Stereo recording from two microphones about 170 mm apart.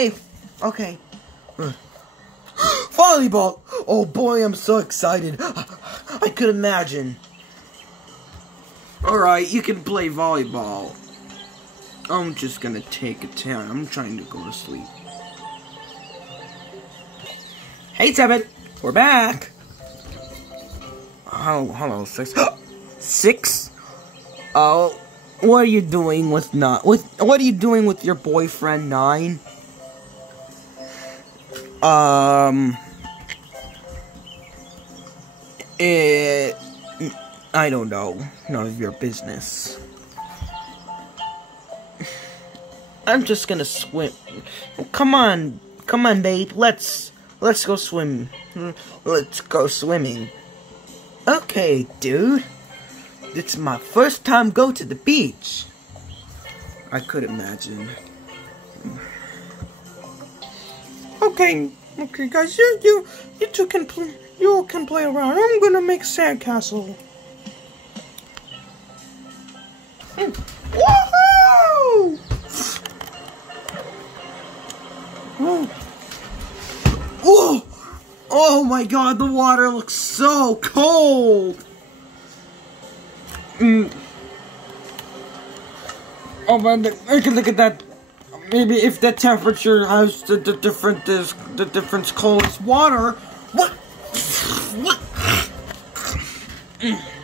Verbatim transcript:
Okay. Volleyball! Oh boy, I'm so excited. I could imagine. Alright, you can play volleyball. I'm just gonna take a time. I'm trying to go to sleep. Hey, Seven! We're back! Oh, hello, Six. Six? Oh, what are you doing with not with what are you doing with your boyfriend, Nine? Um It I don't know. None of your business. I'm just gonna swim. Come on, come on, babe. Let's let's go swim. Let's go swimming. Okay, dude. It's my first time go to the beach. I could imagine. Okay, okay, guys. You you you two can play. You can play around. I'm gonna make a sandcastle. Woohoo! Oh. Whoa! Oh my God! The water looks so cold. Mm. Oh man! Look, look at that. Maybe if the temperature has the, the different is the difference cold as water. What? What?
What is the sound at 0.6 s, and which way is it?
Speech, 15° right (ahead or behind).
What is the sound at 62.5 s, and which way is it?
Speech, centre (ahead or behind).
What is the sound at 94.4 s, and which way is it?
Dog, 15° right (ahead or behind).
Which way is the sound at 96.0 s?
20° right (ahead or behind).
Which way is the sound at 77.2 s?
10° right (ahead or behind).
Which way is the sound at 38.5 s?
10° right (ahead or behind).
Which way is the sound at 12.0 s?
15° right (ahead or behind).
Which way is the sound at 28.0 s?
35° right (ahead or behind).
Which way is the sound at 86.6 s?
5° right (ahead or behind).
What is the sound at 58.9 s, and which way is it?
Music, 30° right (ahead or behind).